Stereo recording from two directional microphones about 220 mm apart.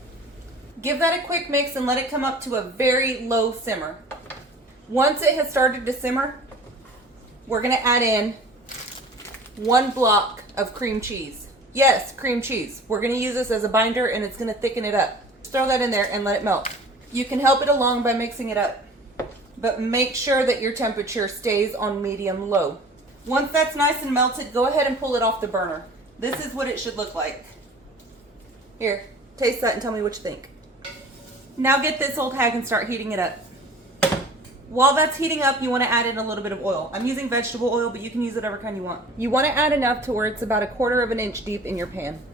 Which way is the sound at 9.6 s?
15° right (ahead or behind).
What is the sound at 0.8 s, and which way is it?
A woman's voice, 10° right (ahead or behind).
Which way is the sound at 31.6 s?
10° right (ahead or behind).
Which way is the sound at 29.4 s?
15° right (ahead or behind).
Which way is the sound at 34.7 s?
10° right (ahead or behind).